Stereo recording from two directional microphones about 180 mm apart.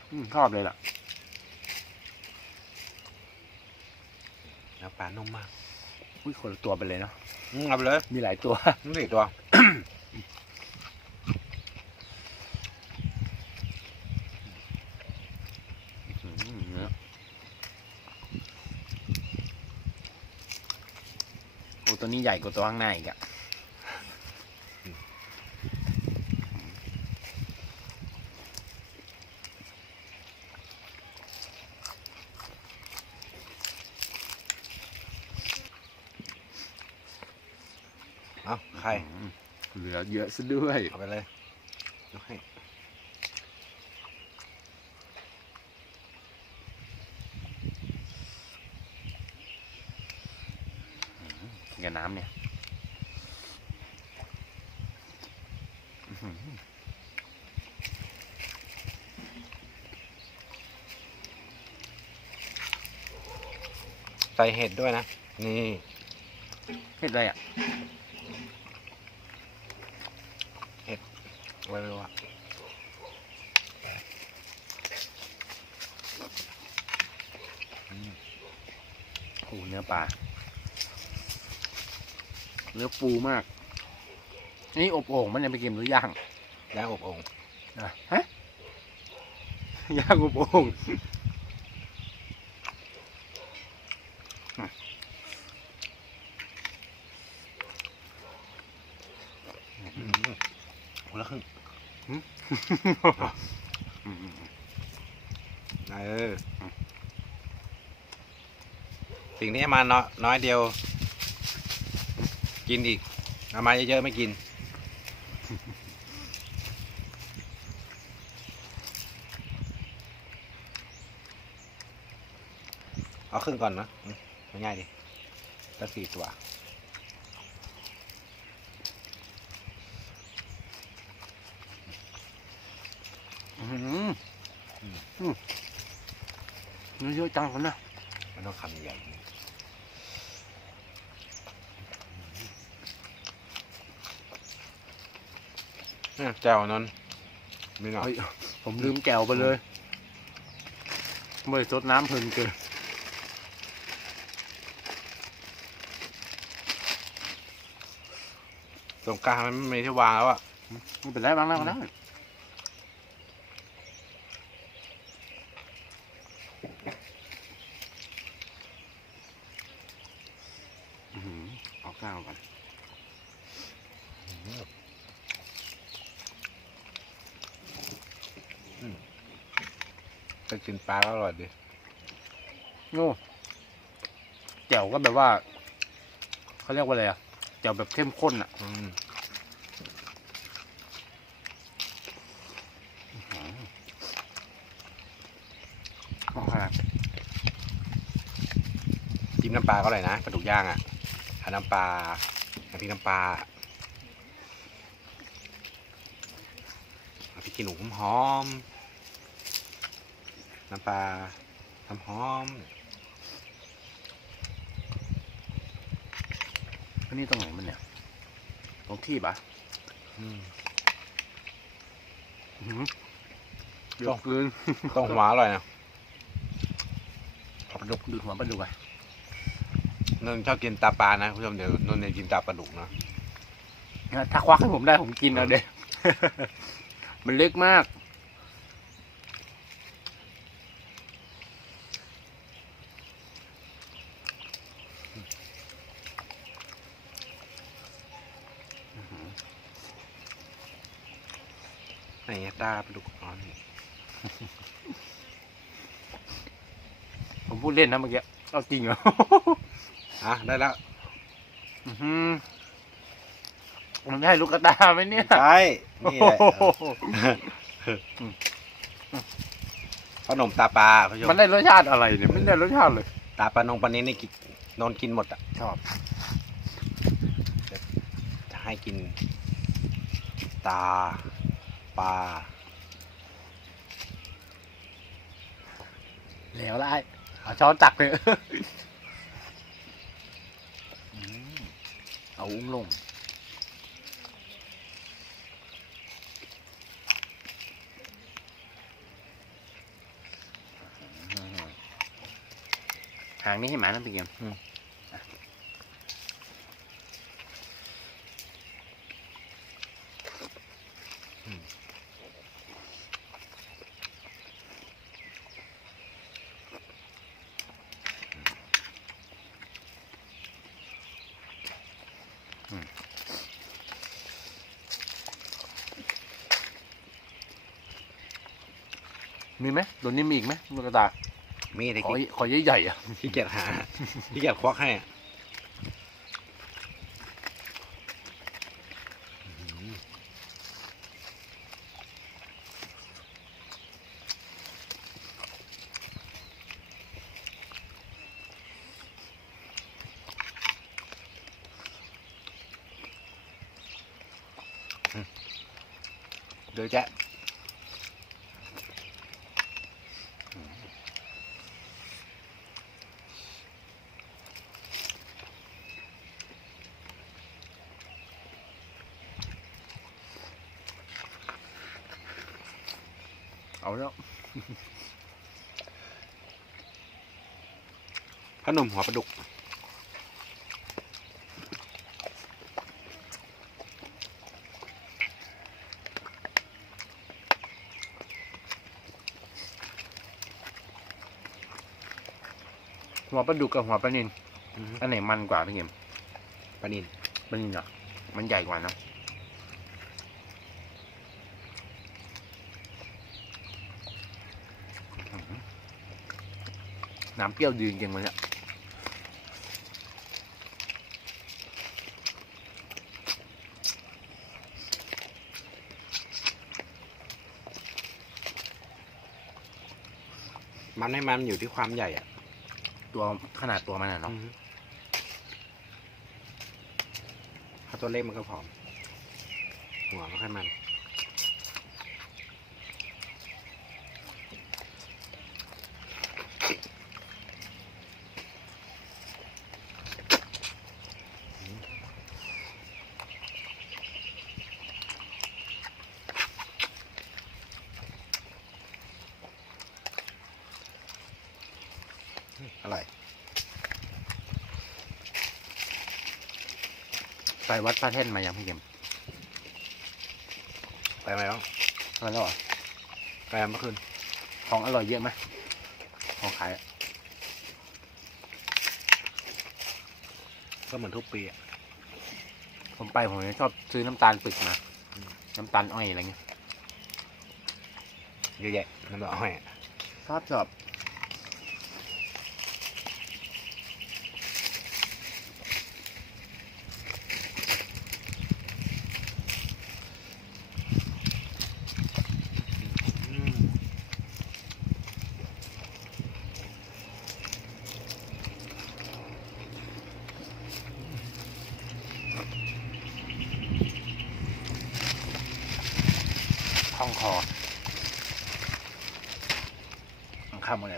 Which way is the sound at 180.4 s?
5° right (ahead or behind).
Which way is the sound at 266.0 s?
15° left (ahead or behind).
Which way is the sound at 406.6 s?
15° left (ahead or behind).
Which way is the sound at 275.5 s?
20° left (ahead or behind).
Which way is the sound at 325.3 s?
15° left (ahead or behind).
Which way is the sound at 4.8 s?
Centre (ahead or behind).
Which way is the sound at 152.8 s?
Centre (ahead or behind).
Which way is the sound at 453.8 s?
15° left (ahead or behind).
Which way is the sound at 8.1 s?
15° left (ahead or behind).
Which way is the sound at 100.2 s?
5° right (ahead or behind).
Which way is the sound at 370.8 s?
15° left (ahead or behind).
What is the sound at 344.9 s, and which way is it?
Clip-clop, 15° left (ahead or behind).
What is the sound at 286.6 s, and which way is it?
Speech, 20° left (ahead or behind).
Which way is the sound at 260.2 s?
5° right (ahead or behind).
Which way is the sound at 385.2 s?
5° right (ahead or behind).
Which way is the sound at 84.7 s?
15° left (ahead or behind).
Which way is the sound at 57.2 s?
15° left (ahead or behind).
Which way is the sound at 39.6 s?
20° left (ahead or behind).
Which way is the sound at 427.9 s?
5° right (ahead or behind).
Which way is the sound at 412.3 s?
5° right (ahead or behind).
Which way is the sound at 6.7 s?
15° left (ahead or behind).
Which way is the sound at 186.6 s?
15° left (ahead or behind).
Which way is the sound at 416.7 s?
15° left (ahead or behind).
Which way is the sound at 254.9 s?
15° left (ahead or behind).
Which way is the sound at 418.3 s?
35° right (ahead or behind).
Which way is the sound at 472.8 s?
15° left (ahead or behind).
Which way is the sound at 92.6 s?
Centre (ahead or behind).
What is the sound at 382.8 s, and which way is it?
Clip-clop, 20° left (ahead or behind).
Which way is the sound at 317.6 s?
5° right (ahead or behind).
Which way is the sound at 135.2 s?
20° left (ahead or behind).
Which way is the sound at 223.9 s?
Centre (ahead or behind).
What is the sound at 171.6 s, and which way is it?
Cricket, 15° left (ahead or behind).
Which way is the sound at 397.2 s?
10° left (ahead or behind).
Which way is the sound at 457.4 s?
15° left (ahead or behind).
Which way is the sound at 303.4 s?
20° left (ahead or behind).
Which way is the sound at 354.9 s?
5° right (ahead or behind).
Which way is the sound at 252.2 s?
5° right (ahead or behind).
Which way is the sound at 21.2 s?
25° left (ahead or behind).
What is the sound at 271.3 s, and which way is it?
Speech, 20° left (ahead or behind).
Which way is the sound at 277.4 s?
15° left (ahead or behind).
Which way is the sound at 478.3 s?
5° right (ahead or behind).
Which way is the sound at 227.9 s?
15° left (ahead or behind).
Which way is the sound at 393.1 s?
15° left (ahead or behind).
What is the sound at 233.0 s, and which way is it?
Speech, 15° left (ahead or behind).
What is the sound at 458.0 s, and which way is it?
Speech, 15° left (ahead or behind).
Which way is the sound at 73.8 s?
45° left (ahead or behind).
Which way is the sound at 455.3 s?
45° right (ahead or behind).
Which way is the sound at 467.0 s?
45° right (ahead or behind).